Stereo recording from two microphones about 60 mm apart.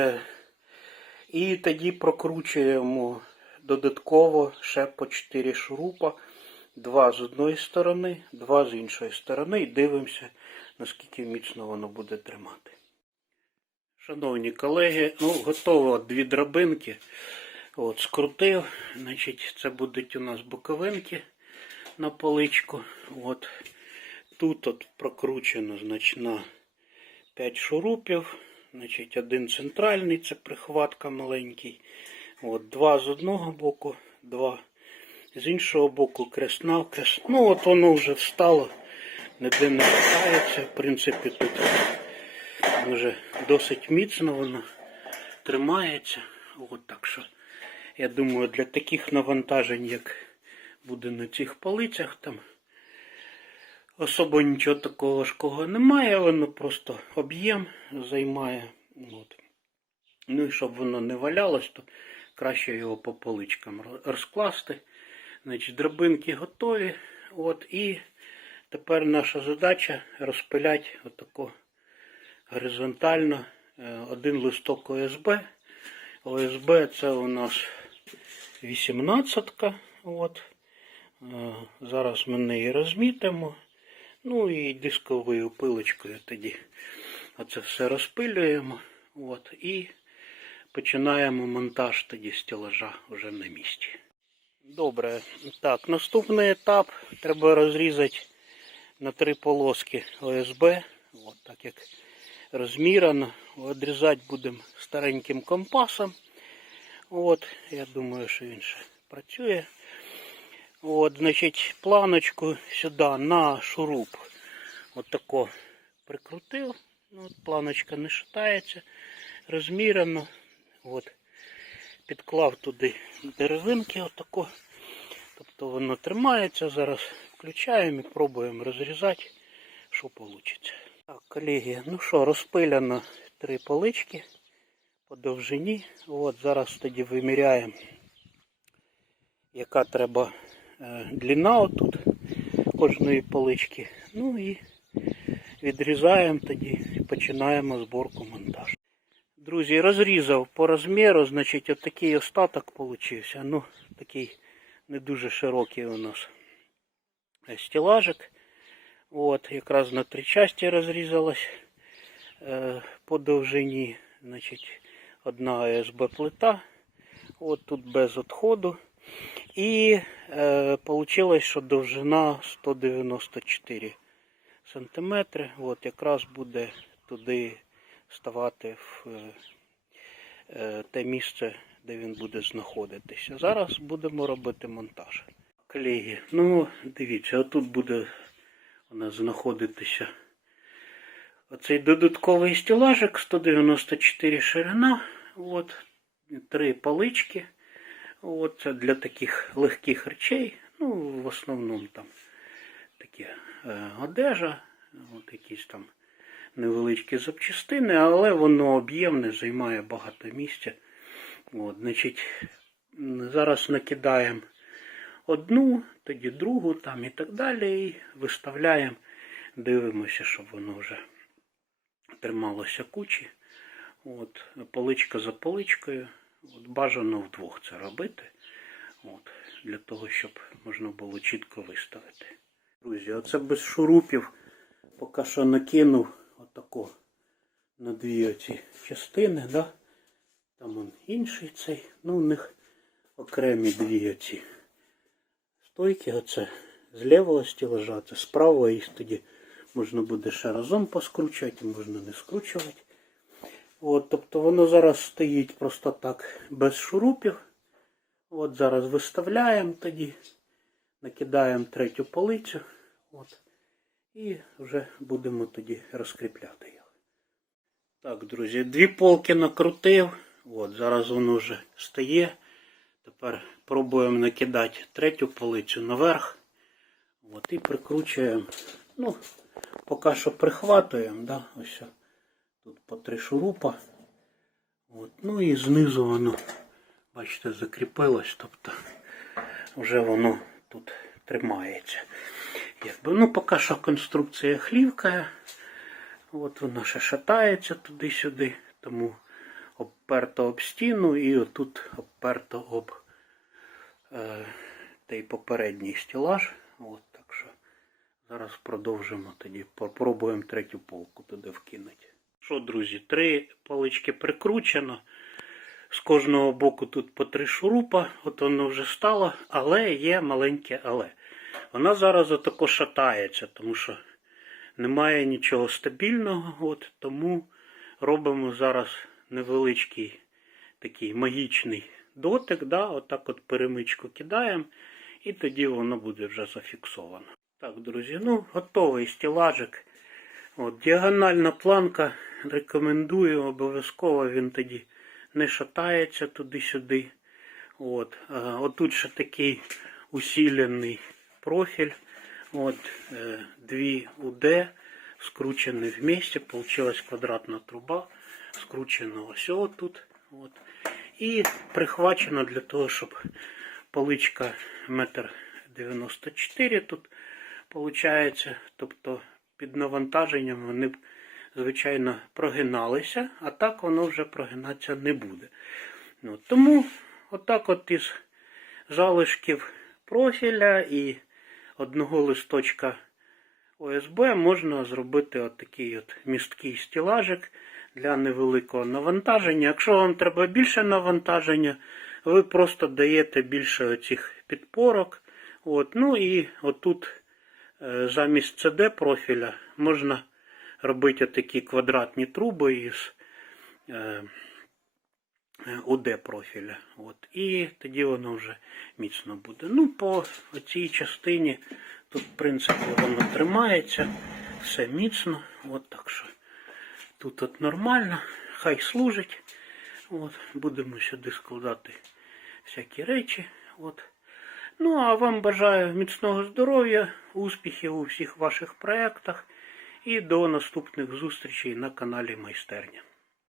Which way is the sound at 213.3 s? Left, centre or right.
Left.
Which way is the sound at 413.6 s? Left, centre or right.
Left.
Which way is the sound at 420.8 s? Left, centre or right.
Left.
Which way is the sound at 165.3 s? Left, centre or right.
Centre.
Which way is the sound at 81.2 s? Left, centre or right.
Centre.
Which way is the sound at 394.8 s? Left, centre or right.
Left.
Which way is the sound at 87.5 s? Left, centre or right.
Left.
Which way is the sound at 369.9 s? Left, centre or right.
Left.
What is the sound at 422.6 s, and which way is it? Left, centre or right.
Speech, left.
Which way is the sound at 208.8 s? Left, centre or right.
Left.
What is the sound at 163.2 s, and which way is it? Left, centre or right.
Speech, left.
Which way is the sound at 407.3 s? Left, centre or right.
Left.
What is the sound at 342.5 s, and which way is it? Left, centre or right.
Speech, left.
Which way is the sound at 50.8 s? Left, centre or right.
Centre.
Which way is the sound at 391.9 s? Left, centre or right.
Left.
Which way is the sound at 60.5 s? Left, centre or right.
Left.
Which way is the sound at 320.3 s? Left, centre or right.
Left.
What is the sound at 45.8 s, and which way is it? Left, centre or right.
Speech, left.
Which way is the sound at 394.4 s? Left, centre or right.
Centre.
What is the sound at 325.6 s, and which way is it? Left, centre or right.
Speech, left.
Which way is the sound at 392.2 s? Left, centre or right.
Centre.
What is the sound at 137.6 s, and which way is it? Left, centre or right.
Speech, left.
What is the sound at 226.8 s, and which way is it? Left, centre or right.
Speech, left.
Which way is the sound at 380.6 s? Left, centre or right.
Left.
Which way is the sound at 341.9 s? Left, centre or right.
Left.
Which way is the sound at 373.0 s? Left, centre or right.
Left.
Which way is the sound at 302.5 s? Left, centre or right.
Centre.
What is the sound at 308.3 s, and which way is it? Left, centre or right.
Speech, centre.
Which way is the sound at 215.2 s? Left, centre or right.
Left.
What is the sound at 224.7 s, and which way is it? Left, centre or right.
Speech, left.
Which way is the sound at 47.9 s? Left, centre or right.
Centre.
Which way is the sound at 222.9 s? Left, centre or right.
Right.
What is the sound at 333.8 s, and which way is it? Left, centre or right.
Speech, centre.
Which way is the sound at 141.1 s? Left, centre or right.
Centre.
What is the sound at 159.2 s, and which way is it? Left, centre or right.
Speech, left.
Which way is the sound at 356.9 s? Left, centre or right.
Centre.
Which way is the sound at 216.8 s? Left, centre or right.
Left.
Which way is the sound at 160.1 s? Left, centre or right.
Left.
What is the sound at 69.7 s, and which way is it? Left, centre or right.
Speech, left.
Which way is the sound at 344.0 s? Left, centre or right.
Right.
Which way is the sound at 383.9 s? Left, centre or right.
Left.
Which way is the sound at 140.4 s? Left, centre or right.
Centre.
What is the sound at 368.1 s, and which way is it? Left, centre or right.
Speech, left.